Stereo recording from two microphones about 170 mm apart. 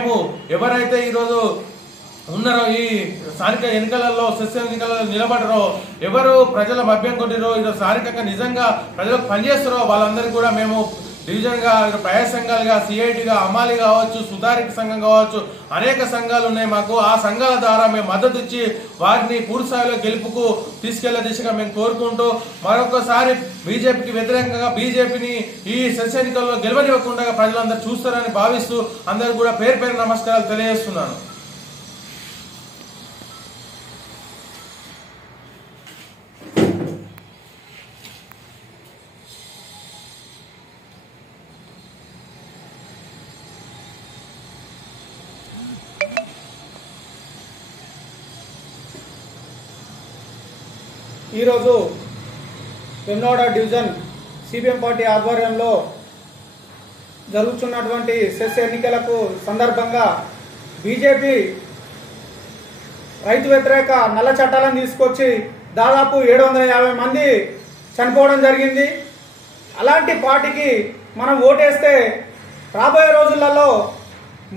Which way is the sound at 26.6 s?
Centre (ahead or behind).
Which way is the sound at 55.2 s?
Centre (ahead or behind).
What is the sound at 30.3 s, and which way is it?
A man's voice, centre (ahead or behind).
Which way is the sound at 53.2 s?
Centre (ahead or behind).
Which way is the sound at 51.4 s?
Centre (ahead or behind).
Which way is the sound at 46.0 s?
60° right (ahead or behind).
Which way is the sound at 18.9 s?
Centre (ahead or behind).